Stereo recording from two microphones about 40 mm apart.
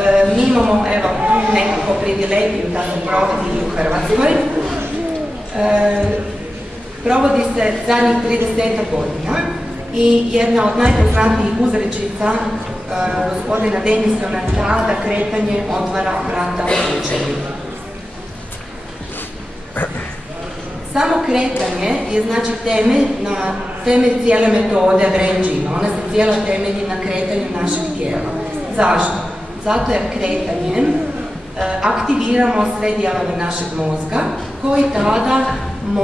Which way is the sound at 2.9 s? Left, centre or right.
Right.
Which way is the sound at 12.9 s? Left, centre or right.
Centre.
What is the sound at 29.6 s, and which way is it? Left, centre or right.
A woman's voice, centre.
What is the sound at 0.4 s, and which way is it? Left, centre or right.
A woman's voice, right.